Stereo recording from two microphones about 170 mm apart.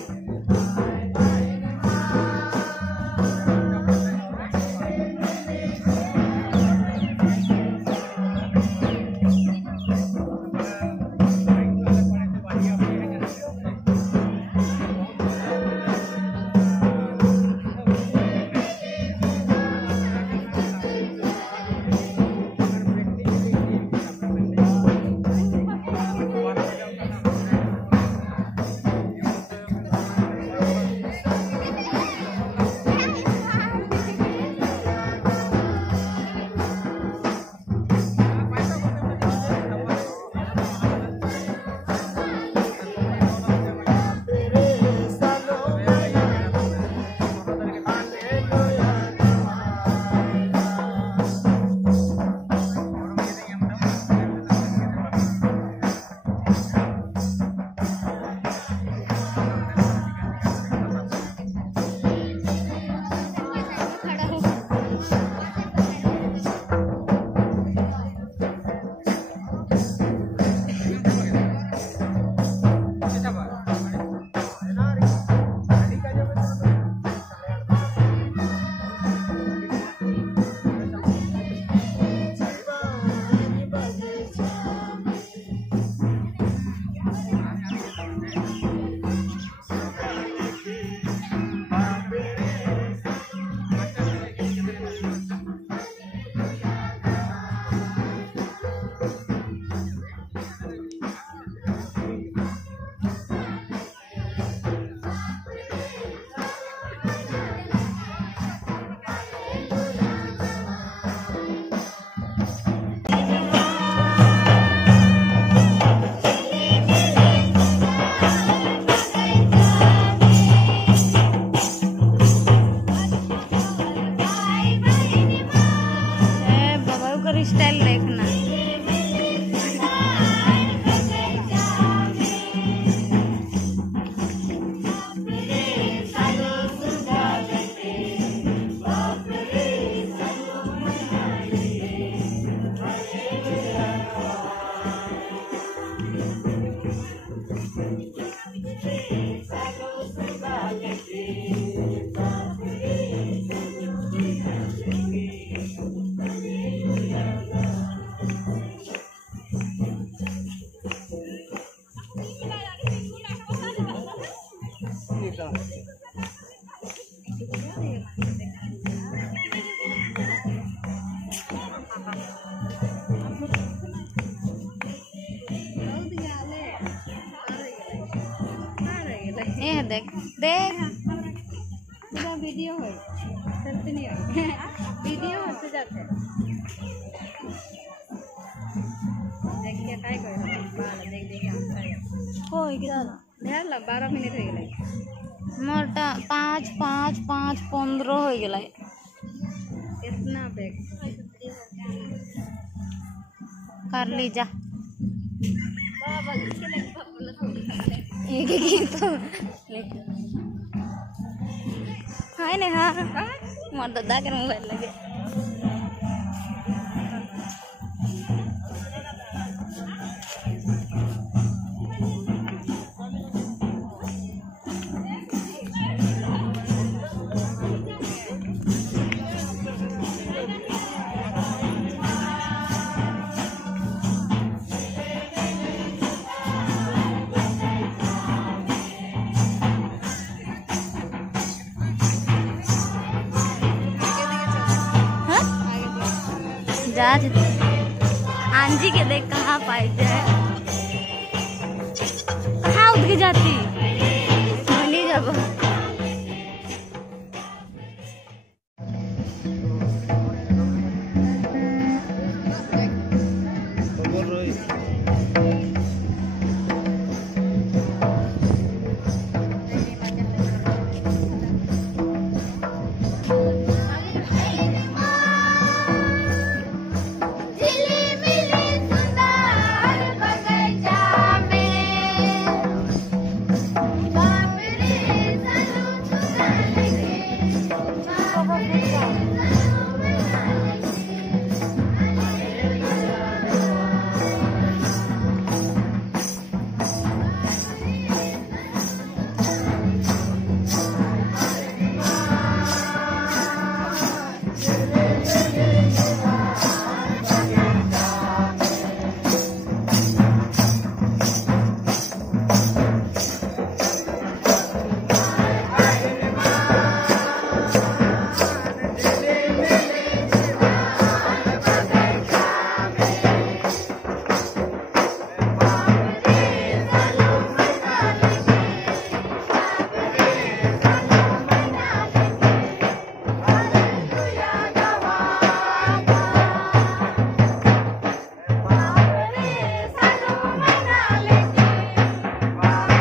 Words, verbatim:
Eh dek dek udah video है चलते नहीं video से जाते देखिए काय करे बाल देख देख आमचा होय गेला झाला बारह मिनिट हो गेलै मोटा पाँच पाँच पाँच पंद्रह हो गेलै इतना बैग कर ली जा बाबा इसके लिए एक एक तो लेके हाय ने हां मोर दादा के मोबाइल लगे जा आंजी के देख कहाँ पाई जाए कहाँ उठ के जाती नहीं जब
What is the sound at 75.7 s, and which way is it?
Music, 10° left (ahead or behind).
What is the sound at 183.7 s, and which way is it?
A woman's voice, 55° left (ahead or behind).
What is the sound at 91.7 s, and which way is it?
Music, 10° left (ahead or behind).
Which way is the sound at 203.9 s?
10° right (ahead or behind).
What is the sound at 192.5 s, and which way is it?
Music, 15° left (ahead or behind).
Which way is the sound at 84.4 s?
25° left (ahead or behind).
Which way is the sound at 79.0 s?
15° left (ahead or behind).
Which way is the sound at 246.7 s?
5° right (ahead or behind).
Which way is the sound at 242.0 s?
5° right (ahead or behind).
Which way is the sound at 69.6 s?
60° left (ahead or behind).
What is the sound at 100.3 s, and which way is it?
Music, 5° left (ahead or behind).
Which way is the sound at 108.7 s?
10° right (ahead or behind).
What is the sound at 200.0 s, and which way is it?
Music, 55° left (ahead or behind).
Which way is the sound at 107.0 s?
Centre (ahead or behind).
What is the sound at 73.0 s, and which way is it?
Music, 10° left (ahead or behind).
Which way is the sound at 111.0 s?
20° left (ahead or behind).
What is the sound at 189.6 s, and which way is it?
Music, 50° left (ahead or behind).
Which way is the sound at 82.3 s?
15° left (ahead or behind).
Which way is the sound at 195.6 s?
Centre (ahead or behind).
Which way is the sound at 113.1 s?
5° right (ahead or behind).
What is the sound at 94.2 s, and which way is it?
Music, centre (ahead or behind).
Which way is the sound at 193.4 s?
45° left (ahead or behind).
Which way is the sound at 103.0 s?
Centre (ahead or behind).